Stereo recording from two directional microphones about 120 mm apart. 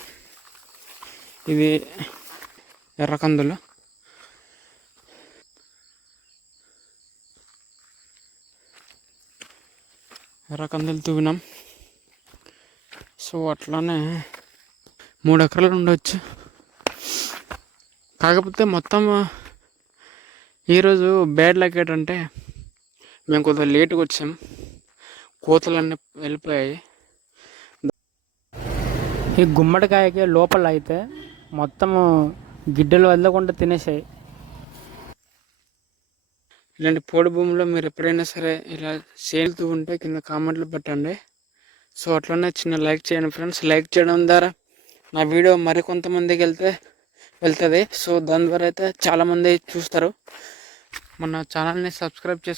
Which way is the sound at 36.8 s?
45° right (ahead or behind).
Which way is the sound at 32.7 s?
90° right.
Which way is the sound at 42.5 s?
5° left (ahead or behind).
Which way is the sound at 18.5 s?
20° right (ahead or behind).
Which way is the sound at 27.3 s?
50° right (ahead or behind).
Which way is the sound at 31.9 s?
65° right (ahead or behind).